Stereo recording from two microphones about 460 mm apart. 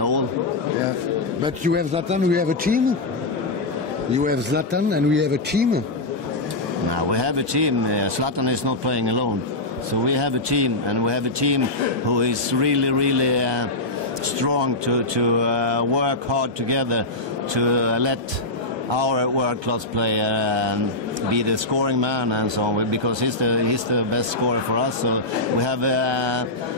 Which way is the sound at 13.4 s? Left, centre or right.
Right.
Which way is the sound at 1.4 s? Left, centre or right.
Centre.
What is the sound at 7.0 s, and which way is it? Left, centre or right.
Speech, right.